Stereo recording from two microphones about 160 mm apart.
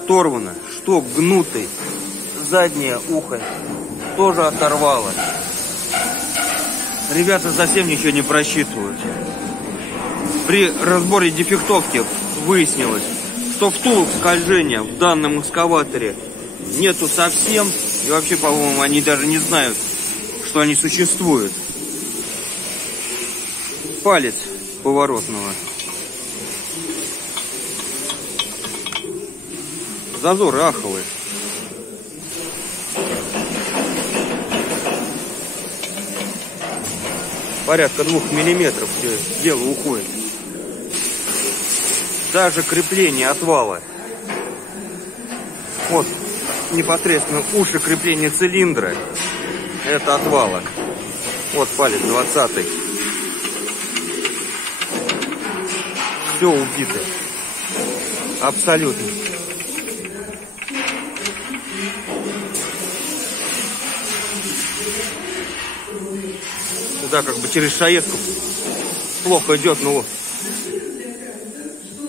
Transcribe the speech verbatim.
оторвано. Шток гнутый. Заднее ухо тоже оторвало. Ребята совсем ничего не просчитывают. При разборе дефектовки выяснилось, что втулок скольжения в данном экскаваторе нету совсем. И вообще, по-моему, они даже не знают, что они существуют. Палец поворотного. Зазоры аховые. Порядка двух миллиметров все дело уходит. Даже крепление отвала. Вот непосредственно уши крепления цилиндра. Это отвала. Вот палец двадцатый. Все убито. Абсолютно. Сюда как бы через шаеску плохо идет, но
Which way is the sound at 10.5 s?
Centre (ahead or behind).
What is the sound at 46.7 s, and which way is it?
Speech, 20° right (ahead or behind).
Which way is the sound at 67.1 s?
10° right (ahead or behind).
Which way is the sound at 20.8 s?
20° right (ahead or behind).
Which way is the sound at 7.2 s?
Centre (ahead or behind).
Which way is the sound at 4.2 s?
15° right (ahead or behind).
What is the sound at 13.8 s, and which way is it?
Speech, centre (ahead or behind).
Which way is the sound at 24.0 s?
10° right (ahead or behind).